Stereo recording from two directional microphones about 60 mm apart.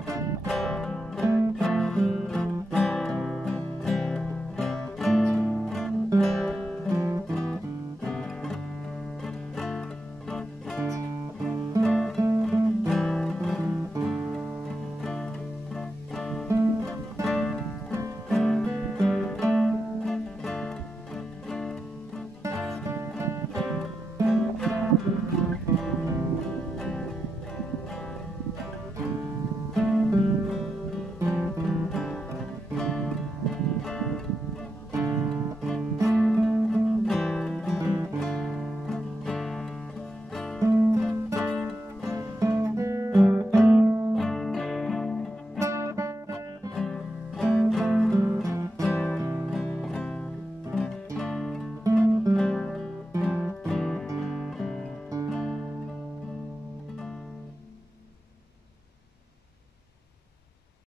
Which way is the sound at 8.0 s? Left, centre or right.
Centre.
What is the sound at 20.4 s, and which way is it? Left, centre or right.
Music, centre.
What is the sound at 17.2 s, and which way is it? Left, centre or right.
Music, centre.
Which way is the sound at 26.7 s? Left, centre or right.
Centre.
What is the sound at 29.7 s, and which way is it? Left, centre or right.
Music, centre.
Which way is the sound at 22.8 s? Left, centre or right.
Right.